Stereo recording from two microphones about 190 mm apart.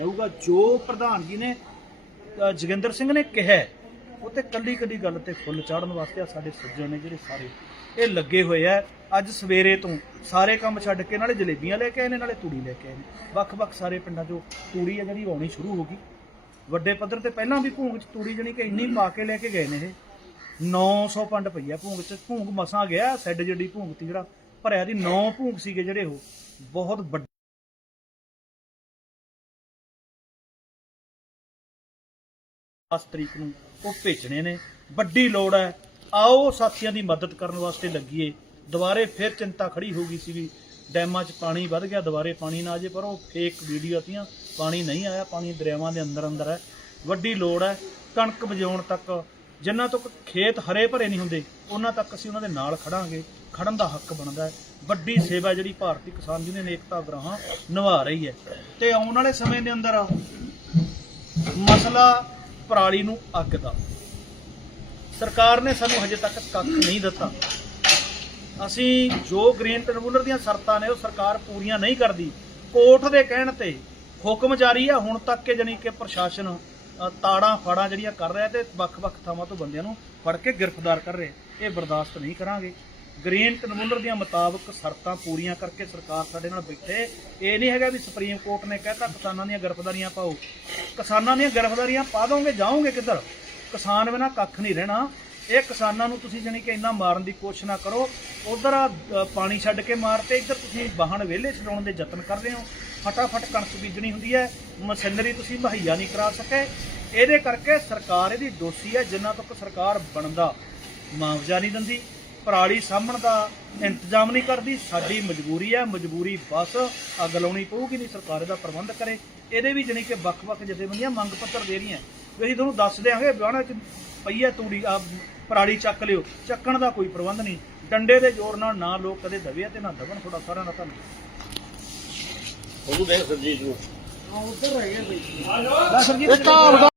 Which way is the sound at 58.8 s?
35° left (ahead or behind).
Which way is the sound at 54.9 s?
Centre (ahead or behind).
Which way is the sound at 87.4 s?
10° left (ahead or behind).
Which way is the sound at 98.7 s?
5° left (ahead or behind).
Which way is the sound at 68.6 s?
Centre (ahead or behind).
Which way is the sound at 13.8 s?
5° left (ahead or behind).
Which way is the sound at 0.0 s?
45° right (ahead or behind).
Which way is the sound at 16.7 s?
15° left (ahead or behind).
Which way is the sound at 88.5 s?
20° left (ahead or behind).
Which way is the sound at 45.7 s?
Centre (ahead or behind).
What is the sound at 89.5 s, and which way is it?
Speech, 5° left (ahead or behind).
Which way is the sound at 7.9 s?
5° left (ahead or behind).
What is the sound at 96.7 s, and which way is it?
Speech, 5° left (ahead or behind).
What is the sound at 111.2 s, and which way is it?
Speech, 5° left (ahead or behind).